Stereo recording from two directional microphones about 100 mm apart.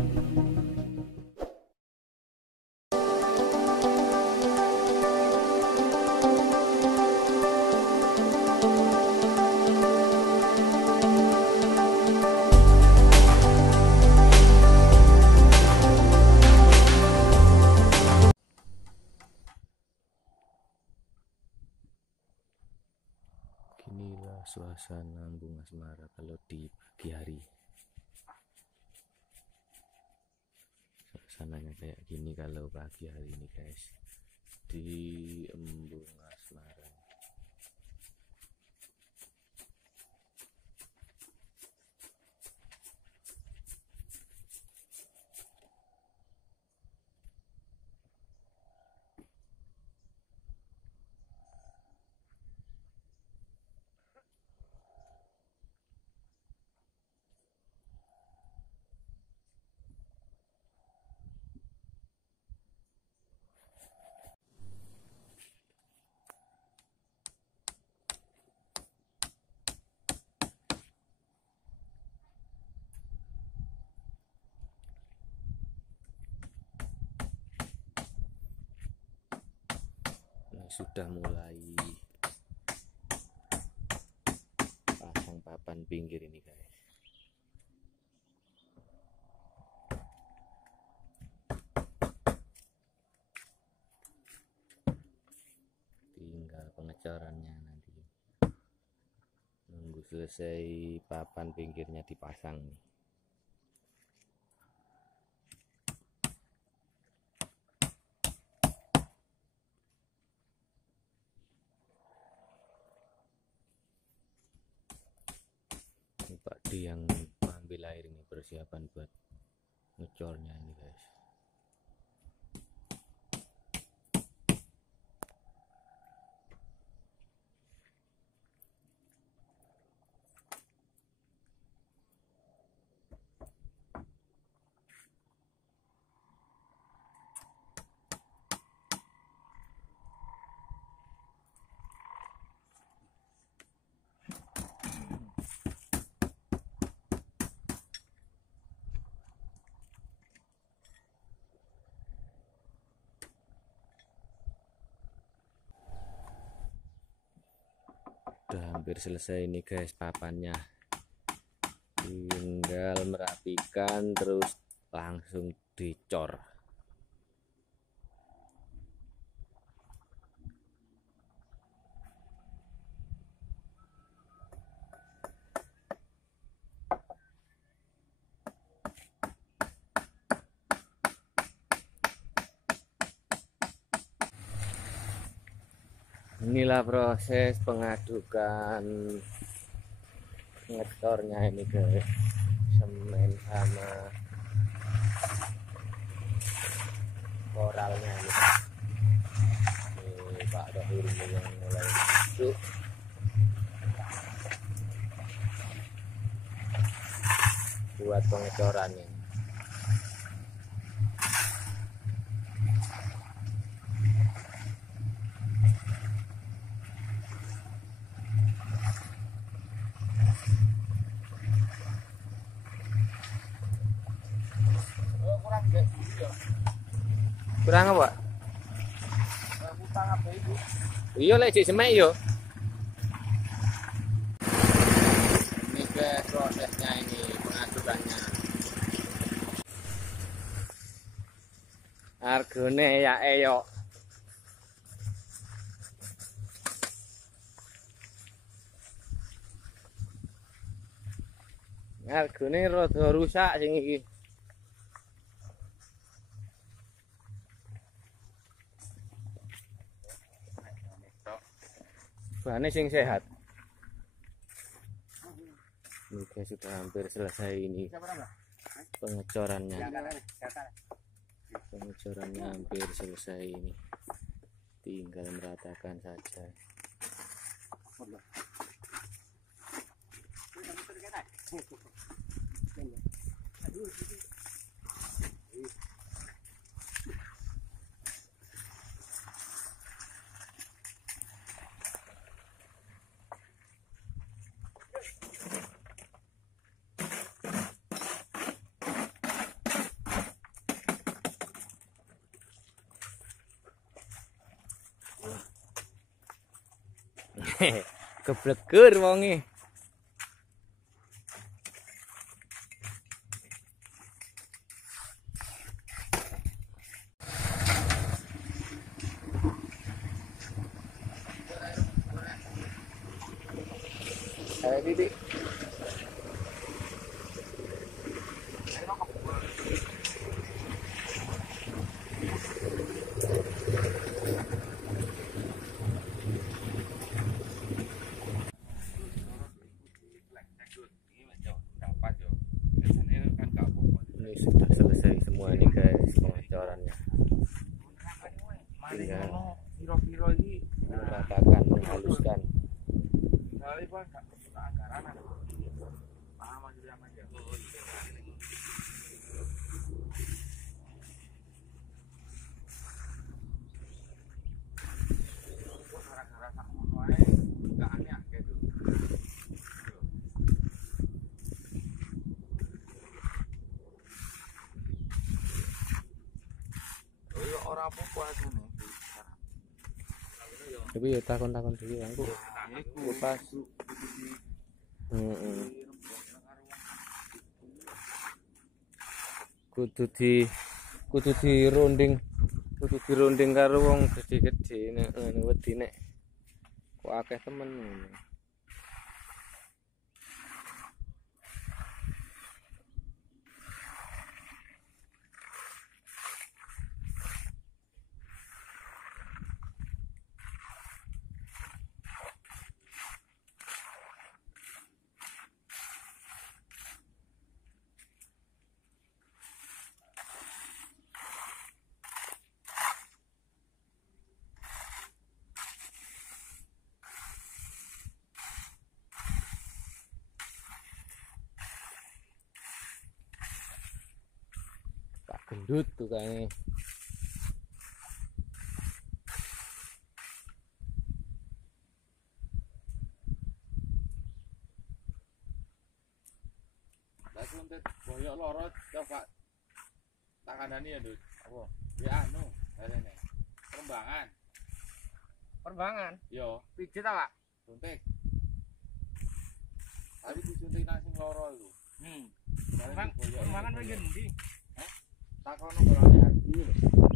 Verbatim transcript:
Inilah suasana bunga asmara kalau di pagi hari. Suasananya kayak gini kalau pagi hari ini guys, di embung asmara. Sudah mulai pasang papan pinggir ini guys. Tinggal pengecorannya nanti, nunggu selesai papan pinggirnya dipasang nih. Pak D yang ambil air ini, persiapan buat ngecornya ini guys. Udah hampir selesai nih guys papannya, tinggal merapikan terus langsung dicor. Inilah proses pengadukan ngecornya ini guys, semen sama koralnya ini. Ini Pak Dohir yang mulai masuk. Buat pengecorannya. Kurang apa? Kurang apa itu? Iya lek cek semek yo. Ini guys prosesnya ini pengadukannya. Hargane ya yo. Hargane rada rusak sing iki. Bane sing sehat. Oke, sudah hampir selesai ini pengecorannya. Pengecorannya hampir selesai ini. Tinggal meratakan saja. Kebleger wonge. Ayo Didi. Ini sudah selesai semua ini guys pengecorannya. Tinggal meratakan, menghaluskan. Ora apa-apa asune. Tapi ya takon-takon dhewe aku. Iku pas. Heeh. Kudu di kudu dirunding, kudu dirunding karo wong gede-gede nek wedi nek kok akeh temen ngono. Gendut tuh kayaknya. Lah suntet boyok loro coba tak kandani ya, Dut. Apa? Ya anu, arene. Perembangan. Perembangan? Yo, pijet ta, Pak? Suntik. Tapi disuntik nang sing loro iku. Hmm. Perembangan bagian ndi? Takono kalau ada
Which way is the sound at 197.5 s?
5° left (ahead or behind).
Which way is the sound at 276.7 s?
5° right (ahead or behind).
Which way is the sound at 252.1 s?
25° right (ahead or behind).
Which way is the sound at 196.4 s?
20° left (ahead or behind).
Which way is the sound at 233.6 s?
15° left (ahead or behind).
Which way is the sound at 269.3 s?
5° right (ahead or behind).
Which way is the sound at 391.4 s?
20° left (ahead or behind).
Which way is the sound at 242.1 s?
40° right (ahead or behind).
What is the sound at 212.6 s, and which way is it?
Boat, 5° left (ahead or behind).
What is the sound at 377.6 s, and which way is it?
Rub, 45° right (ahead or behind).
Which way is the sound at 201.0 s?
15° left (ahead or behind).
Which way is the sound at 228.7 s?
20° left (ahead or behind).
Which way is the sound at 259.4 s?
Centre (ahead or behind).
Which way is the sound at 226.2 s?
20° left (ahead or behind).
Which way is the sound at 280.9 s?
5° right (ahead or behind).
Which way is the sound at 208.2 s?
10° left (ahead or behind).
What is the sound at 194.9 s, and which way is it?
Boat, centre (ahead or behind).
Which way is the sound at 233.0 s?
15° left (ahead or behind).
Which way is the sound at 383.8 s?
30° right (ahead or behind).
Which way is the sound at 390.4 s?
Centre (ahead or behind).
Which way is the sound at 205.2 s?
15° left (ahead or behind).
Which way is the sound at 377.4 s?
25° right (ahead or behind).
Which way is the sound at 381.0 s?
45° right (ahead or behind).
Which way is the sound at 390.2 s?
20° right (ahead or behind).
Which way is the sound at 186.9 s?
15° right (ahead or behind).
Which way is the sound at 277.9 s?
20° right (ahead or behind).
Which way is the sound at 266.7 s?
25° right (ahead or behind).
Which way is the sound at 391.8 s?
35° left (ahead or behind).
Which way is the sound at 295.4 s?
Centre (ahead or behind).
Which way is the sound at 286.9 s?
Centre (ahead or behind).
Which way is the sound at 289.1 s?
Centre (ahead or behind).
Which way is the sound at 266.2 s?
25° right (ahead or behind).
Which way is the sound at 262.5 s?
15° right (ahead or behind).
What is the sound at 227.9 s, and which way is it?
Speech, 15° left (ahead or behind).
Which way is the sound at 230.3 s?
15° left (ahead or behind).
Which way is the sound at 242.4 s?
30° right (ahead or behind).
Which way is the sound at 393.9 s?
Centre (ahead or behind).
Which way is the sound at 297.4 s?
Centre (ahead or behind).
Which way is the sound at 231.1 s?
5° right (ahead or behind).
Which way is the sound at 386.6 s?
20° right (ahead or behind).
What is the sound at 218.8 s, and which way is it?
Boat, 15° left (ahead or behind).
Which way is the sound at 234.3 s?
10° right (ahead or behind).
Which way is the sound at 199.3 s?
Centre (ahead or behind).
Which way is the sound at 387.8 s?
Centre (ahead or behind).